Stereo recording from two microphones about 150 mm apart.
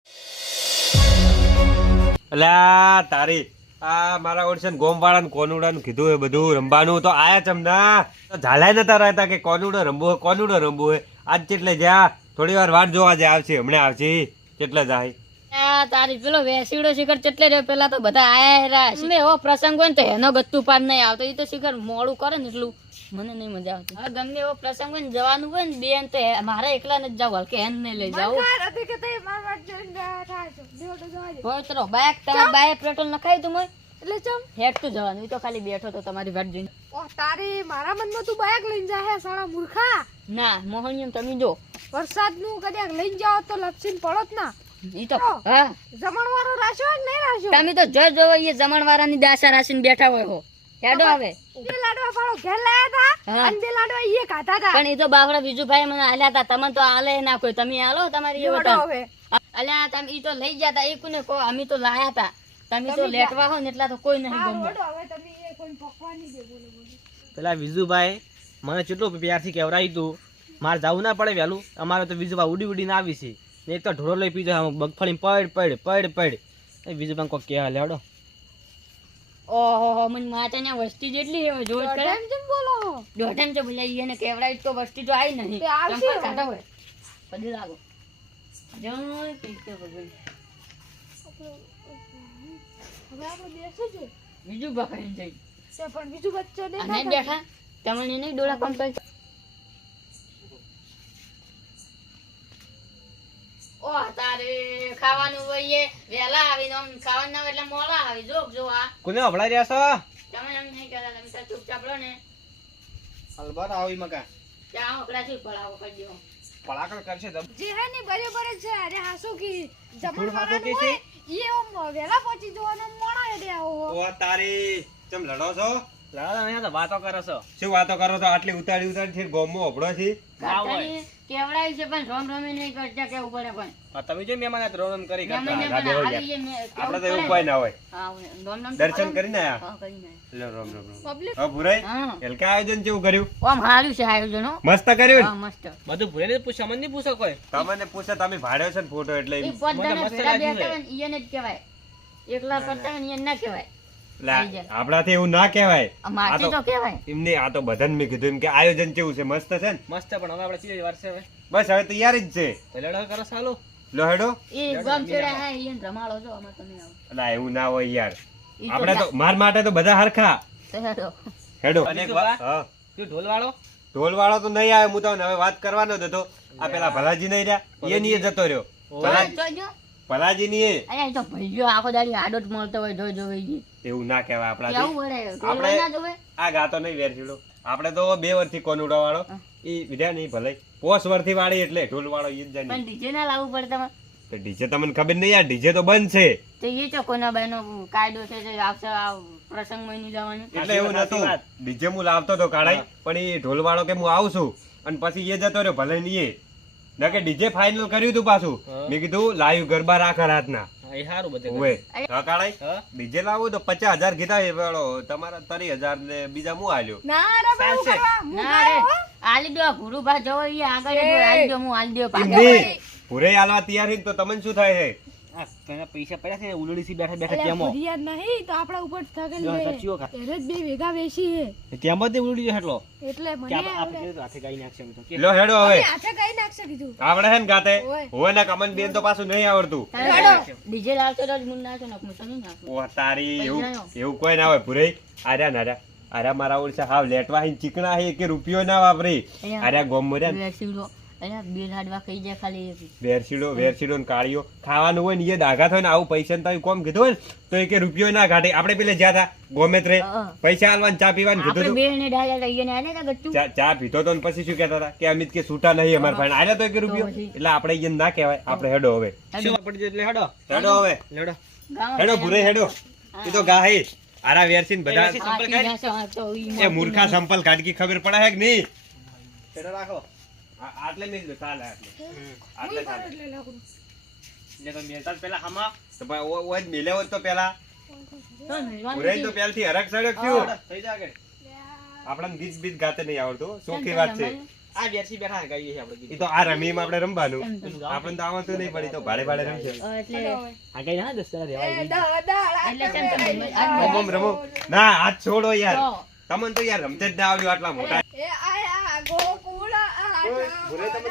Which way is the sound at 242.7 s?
30° right (ahead or behind).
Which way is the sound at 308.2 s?
50° right (ahead or behind).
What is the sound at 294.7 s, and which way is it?
A man's voice, 30° right (ahead or behind).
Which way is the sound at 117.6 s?
55° right (ahead or behind).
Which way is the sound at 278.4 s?
90° right.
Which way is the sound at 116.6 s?
5° right (ahead or behind).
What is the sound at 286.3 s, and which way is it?
Speech, 10° left (ahead or behind).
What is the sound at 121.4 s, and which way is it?
A woman's voice, 40° right (ahead or behind).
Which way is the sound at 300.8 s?
35° right (ahead or behind).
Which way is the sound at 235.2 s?
30° right (ahead or behind).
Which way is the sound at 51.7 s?
15° right (ahead or behind).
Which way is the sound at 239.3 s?
40° right (ahead or behind).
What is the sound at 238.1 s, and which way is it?
Speech, 30° right (ahead or behind).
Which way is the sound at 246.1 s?
35° right (ahead or behind).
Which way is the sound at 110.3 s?
40° left (ahead or behind).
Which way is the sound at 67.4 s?
25° right (ahead or behind).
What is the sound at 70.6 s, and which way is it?
Speech, 25° right (ahead or behind).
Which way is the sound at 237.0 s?
35° right (ahead or behind).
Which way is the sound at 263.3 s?
40° right (ahead or behind).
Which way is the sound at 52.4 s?
15° right (ahead or behind).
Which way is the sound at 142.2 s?
40° right (ahead or behind).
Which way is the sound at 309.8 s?
60° right (ahead or behind).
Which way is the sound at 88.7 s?
40° right (ahead or behind).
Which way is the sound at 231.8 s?
50° right (ahead or behind).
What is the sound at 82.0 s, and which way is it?
Speech, 30° right (ahead or behind).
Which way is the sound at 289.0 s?
15° right (ahead or behind).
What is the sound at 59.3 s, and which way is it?
A woman's voice, 40° right (ahead or behind).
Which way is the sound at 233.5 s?
40° right (ahead or behind).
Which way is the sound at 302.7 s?
55° left (ahead or behind).